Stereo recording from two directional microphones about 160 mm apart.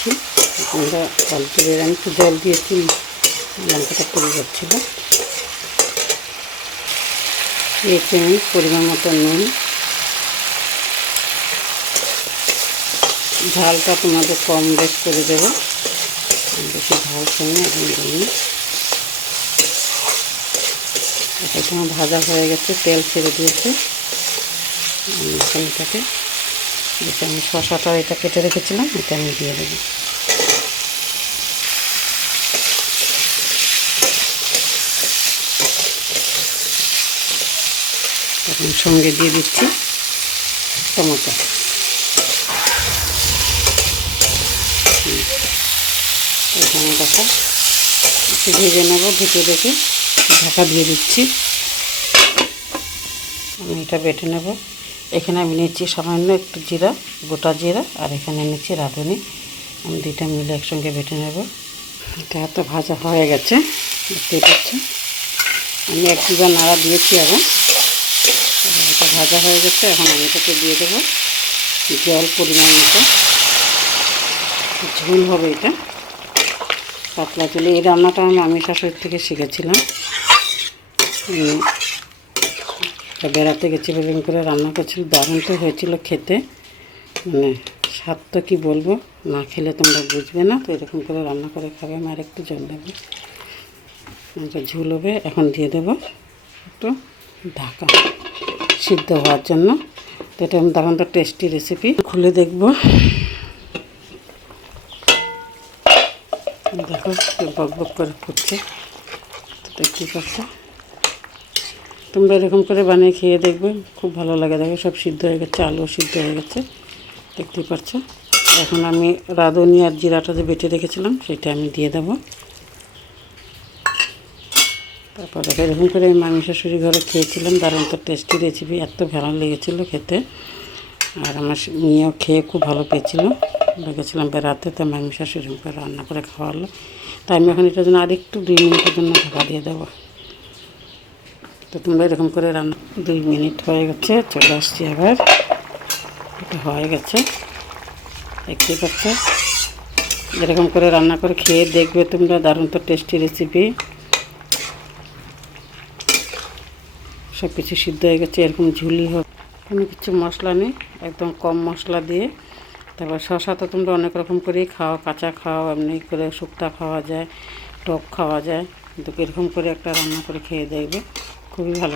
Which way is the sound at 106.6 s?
20° left (ahead or behind).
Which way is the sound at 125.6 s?
20° left (ahead or behind).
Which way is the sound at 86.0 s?
30° left (ahead or behind).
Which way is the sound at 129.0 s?
15° left (ahead or behind).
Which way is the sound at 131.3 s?
15° left (ahead or behind).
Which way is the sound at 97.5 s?
25° left (ahead or behind).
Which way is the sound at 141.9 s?
15° left (ahead or behind).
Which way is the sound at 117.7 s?
20° left (ahead or behind).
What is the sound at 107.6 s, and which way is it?
Speech, 15° left (ahead or behind).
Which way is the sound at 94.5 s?
25° left (ahead or behind).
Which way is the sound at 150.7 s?
10° left (ahead or behind).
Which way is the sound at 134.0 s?
15° left (ahead or behind).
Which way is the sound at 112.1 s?
15° left (ahead or behind).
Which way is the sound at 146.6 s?
15° left (ahead or behind).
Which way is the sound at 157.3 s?
10° left (ahead or behind).